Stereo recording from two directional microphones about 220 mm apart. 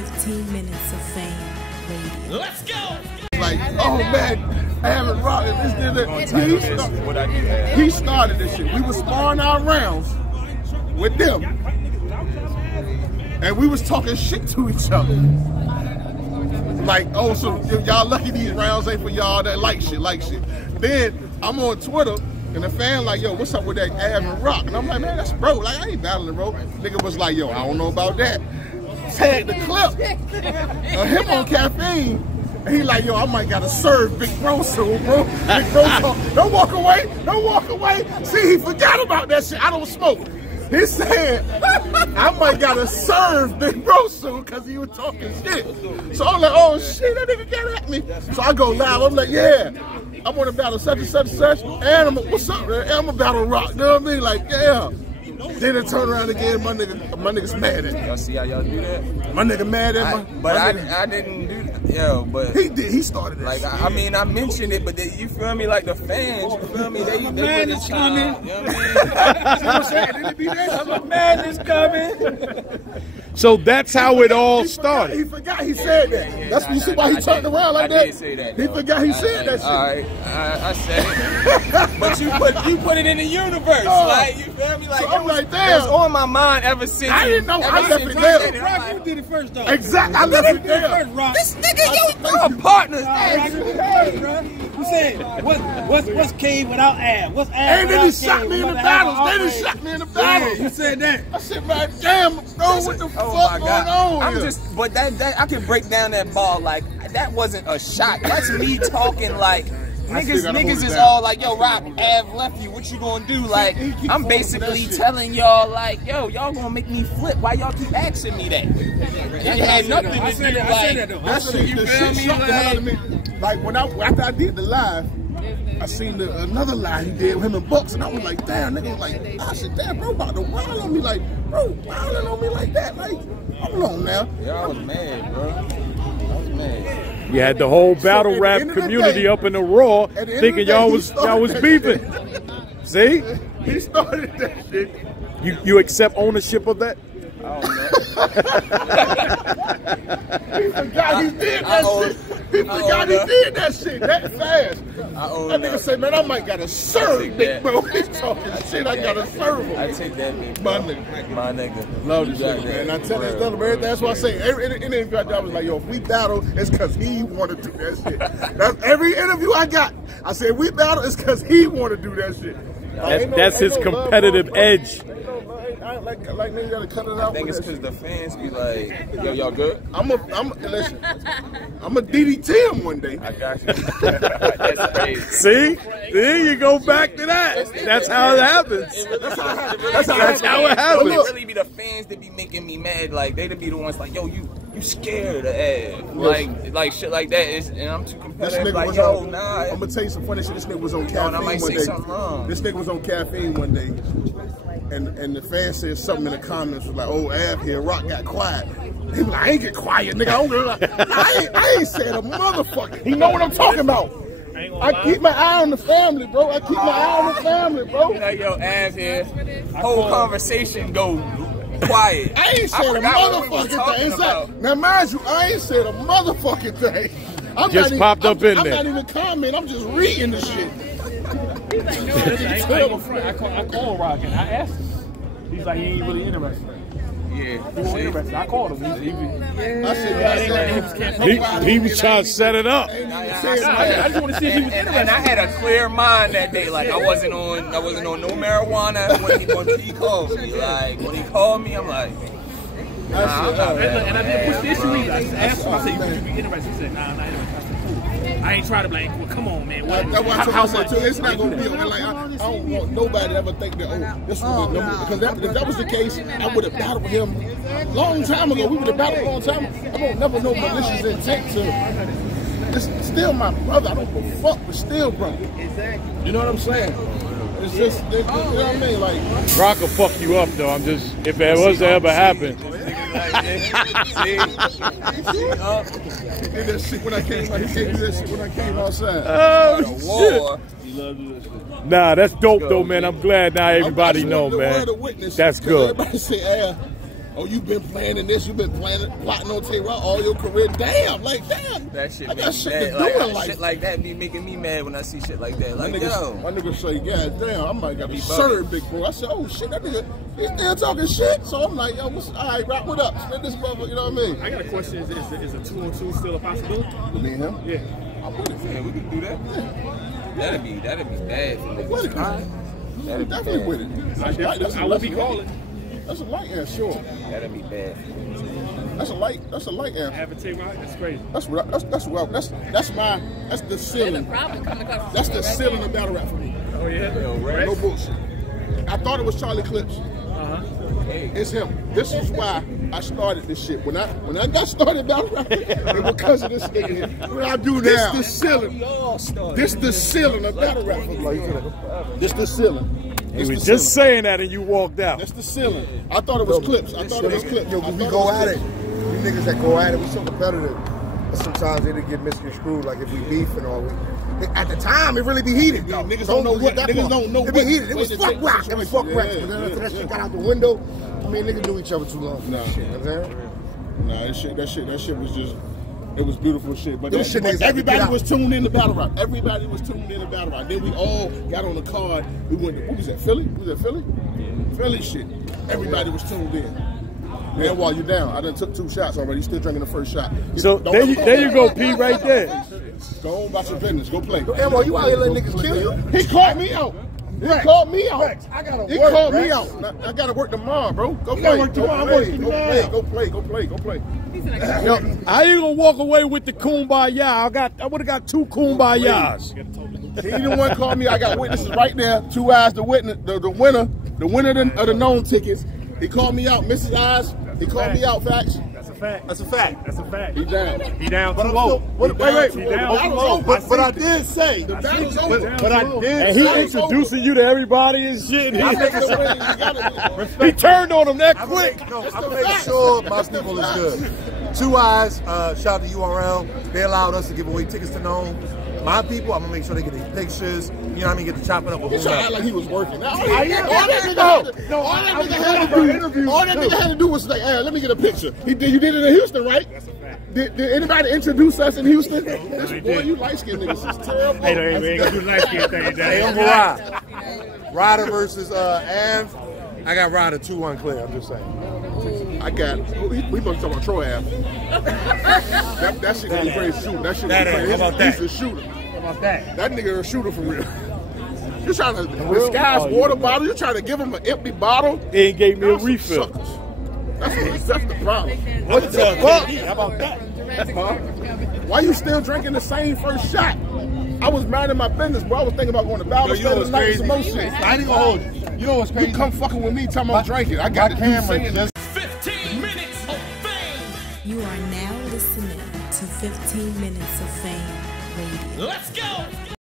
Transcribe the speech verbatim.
fifteen minutes of fame radio. Let's go! Like, oh man, Aaron Rodgers, this, this, this. He, start, he started this shit. We was sparring our rounds with them. And we was talking shit to each other. Like, oh, so y'all lucky these rounds ain't for y'all that like shit, like shit. Then I'm on Twitter, and the fan like, yo, what's up with that Aaron Rock? And I'm like, man, that's bro. Like, I ain't battling bro. Nigga was like, yo, I don't know about that. Tag the clip of him on caffeine. And he like, yo, I might gotta serve Big Bro soon, bro. Big Bro talk, don't walk away, don't walk away. See, he forgot about that shit. I don't smoke. He said, I might gotta serve Big Bro soon because he was talking shit. So I'm like, oh shit, that nigga got at me. So I go live, I'm like, yeah, I want to battle such and such and such. And I'm, what's up, man? And I'm a battle rock, you know what I mean? Like, yeah. Then it turn around again, my nigga, my nigga's mad at me. Y'all see how y'all do that? My nigga mad at me. But my I, I didn't do that, yo, but. He did, he started that Like, I, I mean, I mentioned it, but they, you feel me, like the fans, you feel me, they, they man is coming. You know what I mean? A man is coming. So that's how it all started. He forgot he said that. Yeah, yeah, that's nah, nah, why nah, he turned around like I that. Did say that. He forgot he I, said I, that shit. All right, I, I said it. But you put you put it in the universe, uh, like you feel me? Like so I'm was, like, damn. It was on my mind ever since. I didn't know. I left it there. Rock, you did it first, though. Exactly. I left it there. This nigga, yo, we're partners. You said what's what's what's Cave without Ab? What's Ab? And then he shot me in the battles. Then he shot me in the battles. You said that. I said, man, damn, bro, what the fuck? Oh my God. On I'm here? just, but that, that, I can break down that ball like, that wasn't a shot. That's me talking like, niggas niggas is all like, yo, Rock, Av left you, what you gonna do? Like, I'm basically telling y'all like, yo, y'all gonna make me flip. Why y'all keep asking me that? It had nothing to do with like, that shit, you feel me? Like, like when I, after I did the live, I seen the, another lie he did with him and Bucks, and I was like, damn, nigga was like, I said, damn, bro, about to wild on me, like, bro, wilding on me like that, like, hold on now. Yeah, I was mad, bro. I was mad. You had the whole battle so rap community day, up in the Raw thinking y'all was y'all was beefing. See? He started that shit. You you accept ownership of that? I don't know. He forgot he did that I shit. He forgot he did that shit that fast. That nigga said, man, I might gotta serve Big Bro. He's talking shit, I gotta serve him. I take that, Big Bro. My nigga. My nigga. Love this shit, man. I tell this stuff, man. That's why I say, every interview I did, I was like, yo, if we battle, it's because he want to do that shit. That's every interview I got. I said, we battle, it's because he want to do that shit. That, no, that's his no competitive love, edge. I like, like nigga gotta cut it out. I think it's because the fans be like, yo, y'all good? I'm a, I'm, listen, I'm a D D T him one day. I got you. That's crazy. See? There you go back to that. That's how it happens. It really, that's how, that's how, that's how it happens. It really be the fans that be making me mad. Like, they be the ones like, yo, you, you scared of Av. Like, like shit like that. It's, and I'm too competitive. Like, yo, on, nah. I'm gonna tell you some funny shit. This nigga was on caffeine no, one day. This nigga was on caffeine one day. And and the fan said something in the comments was like, oh, Av here, Rock got quiet. He was like, I ain't get quiet, nigga. I, don't like, I, ain't, I ain't saying a motherfucker. He know what I'm talking about. I keep my eye on the family, bro. I keep my eye on the family, bro. Like, yo, Av here, whole conversation go quiet. I ain't said a motherfucking thing. Like, now, mind you, I ain't said a motherfucking thing. I'm just popped even, up I'm, in I'm there. I'm not even commenting. I'm just reading the shit. He's like, no, I, I, I, call, I called Rock and I asked him. He's like, he ain't really interested. Yeah. He wasn't interested. I called him. He, he, yeah. I said, yeah, he, was he, he was trying to set it up. I, I, I just want to see if he was interested. And I had a clear mind that day. Like, I wasn't on, I wasn't on no marijuana when he, when he called me. Like, when he called me, I'm like, Nah, nah, nah, and, and I didn't push the issue either. I just asked him, I said, would you be interested? He said, nah, nah, anyway. I said, cool. I ain't trying to be like, well, come on, man. What, uh, how, how much? Too. It's not going to be like, I, I don't want nobody to ever think that, oh, this was no, because that, if that was the case, I would have battled with him a long time ago. We would have battled a long time ago. I won't never know malicious intent to. It's still my brother. I don't give a fuck, but still, brother. Exactly. You know what I'm saying? It's just, it's, you know what I mean? Like, Rock will fuck you up, though. I'm just, if it was to ever happen. See? Uh, he did that shit when I came out. He did that shit when I came outside. Oh, shit. Nah, that's dope, though, man. I'm glad now everybody know, man. That's good. Everybody say, ah, oh, you've been planning this, you've been planning, plotting on Tay-Rock all your career. Damn, like, damn. That shit make me shit mad. Like, like, shit like that be making me mad when I see shit like that. Like, my nigga, yo. My nigga say, yeah, damn, I might got absurd, big bro. I said, oh, shit, that nigga, he's still talking shit. So I'm like, yo, what's, all right, Rock, what up? Spend this motherfucker, you know what I mean? I got a question. Is, is, is a two on two still a possibility? You mean him? Yeah. I would have said we could do that. Yeah. That'd be, that'd be bad for niggas. That'd be definitely with it. I, that's I will be calling. That's a light air, sure. That'd be bad. That's a light. That's a light air. Have a Tay-Rock. That's crazy. That's what. That's that's what. That's that's my. That's the ceiling. That's the ceiling of battle rap for me. Oh yeah. No bullshit. I thought it was Charlie Clips. Uh huh. It's him. This is why I started this shit. When I when I got started battle rap, it was because of this nigga here. What I do now? This the ceiling. This the ceiling of battle rap for me. This the ceiling. He was just ceiling. saying that and you walked out. That's the ceiling. I thought it was yo, clips. I thought it was clips. Yo, when we go at it, you niggas that go at it, we so competitive. But sometimes it'll get misconstrued. Like if we beef and all. We, at the time, it really be heated. Though. Yeah, niggas don't, don't know what. Niggas point. don't know it what. It be heated. It was fuck rock. It was fuck rap. But then after that shit got out the window, I mean, niggas knew each other too long. Nah, shit, you know what I'm saying? Nah, that shit, that shit, that shit was just. It was beautiful shit, but, that, shit but everybody was tuned in to battle rap. Everybody was tuned in to battle rap. Then we all got on the card. We went to, what was that, Philly? Was that Philly? Yeah. Philly shit. Everybody was tuned in. Man, while you're down, I done took two shots already. Still drinking the first shot. So there you, there you go, P, right there. Go on about your business. Go play. Man, while you out here letting niggas kill you? He called me out. He Rex, called me out. Rex, I gotta he work, called Rex. me out. I gotta work tomorrow, bro. Go play. Work tomorrow. Go, play. Go, play. go play. Go play. Go play. Go play. Yo, how you gonna walk away with the kumbaya? I got. I would have got two kumbayas. He the one called me. I got witnesses right there. Two eyes. The witness. The, the winner. The winner of the, of the known tickets. He called me out. Missus Eyes. He called me out. Facts. That's a fact. That's a fact. That's a fact. He down. He down. But low. Wait, wait, wait. Down. But, but I did say. The battle's over. But, but I did. And he introducing you to everybody and shit. He, he turned on him that I'm quick. Make, no, I'm making sure my people is good. Two Eyes. Uh, shout out to U R L. They allowed us to give away tickets to Known. My people, I'm gonna make sure they get their pictures. You know what I mean? Get to chopping up with whoever. He act like he was working. All that nigga no, had to do, all that nigga had to do was like, hey, let me get a picture. He did. You did it in Houston, right? That's a fact. Did, did anybody introduce us in Houston? This boy, did. You light skinned niggas is terrible. Hey, no, hey, we ain't gonna do light skinned things. Hey, I'm Ryder. Ryder versus uh, Av. I got Ryder two one clear. I'm just saying. I got. We, we supposed to talk about Troy Ave. that, that shit is crazy shooter. That shit is crazy. How about that? He's a shooter. How about that? That nigga a shooter for real. You're trying to disguise oh, water bottle. You're trying to give him an empty bottle. He ain't gave me a refill. That's, what, that's the problem. What the fuck? How about that? Huh? Why you still drinking the same first shot? I was minding my business, bro. I was thinking about going to battle. Yo, you know what's crazy? Some more shit. I ain't gonna hold you. You know what's crazy? You come fucking with me talking about drinking. I got the camera. Just fifteen minutes of fame. You are now listening to fifteen minutes of Fame Radio. Let's go.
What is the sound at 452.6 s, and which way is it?
A man's voice, 45° right (ahead or behind).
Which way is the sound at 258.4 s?
50° right (ahead or behind).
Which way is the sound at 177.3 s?
10° left (ahead or behind).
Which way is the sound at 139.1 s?
10° left (ahead or behind).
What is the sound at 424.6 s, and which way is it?
Speech, 50° right (ahead or behind).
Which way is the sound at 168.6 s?
15° right (ahead or behind).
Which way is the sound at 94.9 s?
40° right (ahead or behind).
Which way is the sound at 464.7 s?
50° left (ahead or behind).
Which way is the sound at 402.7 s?
15° left (ahead or behind).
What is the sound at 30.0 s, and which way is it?
Speech, 50° left (ahead or behind).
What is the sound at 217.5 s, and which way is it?
Speech, 15° left (ahead or behind).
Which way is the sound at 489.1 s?
5° left (ahead or behind).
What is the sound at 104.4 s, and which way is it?
A man's voice, 10° left (ahead or behind).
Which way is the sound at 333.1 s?
30° left (ahead or behind).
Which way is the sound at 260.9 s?
50° left (ahead or behind).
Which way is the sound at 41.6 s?
10° left (ahead or behind).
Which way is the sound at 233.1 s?
45° right (ahead or behind).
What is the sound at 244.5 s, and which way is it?
A man's voice, 15° right (ahead or behind).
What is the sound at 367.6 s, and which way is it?
Speech, 20° right (ahead or behind).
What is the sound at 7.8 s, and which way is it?
Speech, 5° right (ahead or behind).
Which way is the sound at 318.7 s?
15° right (ahead or behind).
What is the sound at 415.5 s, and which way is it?
Speech, 50° right (ahead or behind).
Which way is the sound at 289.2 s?
5° right (ahead or behind).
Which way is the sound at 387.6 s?
25° left (ahead or behind).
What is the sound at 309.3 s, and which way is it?
Speech, 20° left (ahead or behind).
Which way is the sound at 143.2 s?
10° right (ahead or behind).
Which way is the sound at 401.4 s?
35° right (ahead or behind).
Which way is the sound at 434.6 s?
15° right (ahead or behind).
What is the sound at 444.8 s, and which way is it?
Speech, 20° left (ahead or behind).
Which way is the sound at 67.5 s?
50° right (ahead or behind).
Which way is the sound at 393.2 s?
30° left (ahead or behind).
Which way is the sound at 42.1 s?
15° right (ahead or behind).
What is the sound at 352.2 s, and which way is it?
A man's voice, 20° left (ahead or behind).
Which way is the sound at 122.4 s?
45° left (ahead or behind).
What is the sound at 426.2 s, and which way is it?
A man's voice, 20° right (ahead or behind).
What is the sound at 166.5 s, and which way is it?
A man's voice, 10° right (ahead or behind).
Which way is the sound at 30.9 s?
5° right (ahead or behind).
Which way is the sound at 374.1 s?
30° left (ahead or behind).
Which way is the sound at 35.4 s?
Centre (ahead or behind).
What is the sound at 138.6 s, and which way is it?
A man's voice, 15° right (ahead or behind).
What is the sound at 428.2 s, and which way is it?
Speech, 25° right (ahead or behind).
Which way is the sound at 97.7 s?
10° right (ahead or behind).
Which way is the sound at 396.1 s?
30° left (ahead or behind).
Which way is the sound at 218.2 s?
10° right (ahead or behind).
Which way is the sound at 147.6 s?
15° right (ahead or behind).